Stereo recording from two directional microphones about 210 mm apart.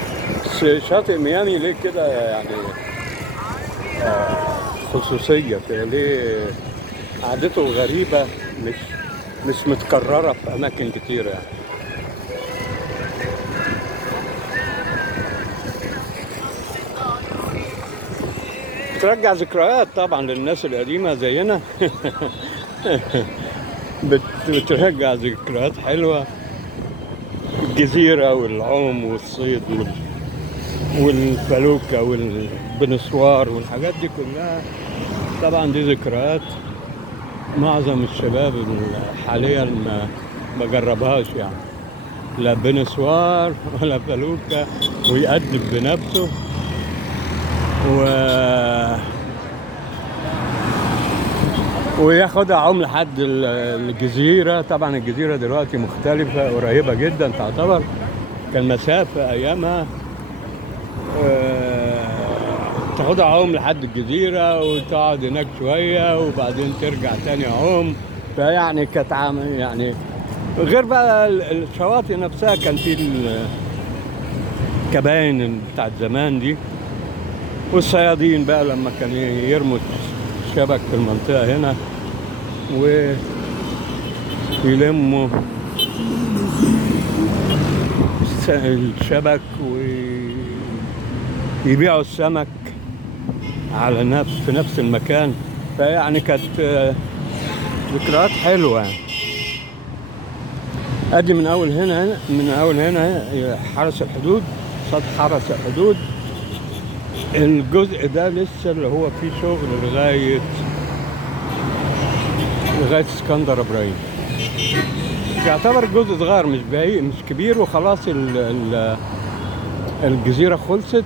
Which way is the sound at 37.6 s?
35° right (ahead or behind).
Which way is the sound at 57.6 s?
25° right (ahead or behind).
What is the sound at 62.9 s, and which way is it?
Speech, 35° right (ahead or behind).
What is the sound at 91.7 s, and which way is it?
Speech, 40° right (ahead or behind).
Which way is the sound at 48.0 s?
30° right (ahead or behind).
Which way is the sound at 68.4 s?
20° right (ahead or behind).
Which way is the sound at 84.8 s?
35° right (ahead or behind).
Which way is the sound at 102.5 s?
35° right (ahead or behind).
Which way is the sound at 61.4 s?
40° right (ahead or behind).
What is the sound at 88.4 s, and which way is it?
Speech, 45° right (ahead or behind).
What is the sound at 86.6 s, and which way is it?
Vehicle, 35° left (ahead or behind).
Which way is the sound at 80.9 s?
30° right (ahead or behind).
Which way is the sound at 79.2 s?
30° right (ahead or behind).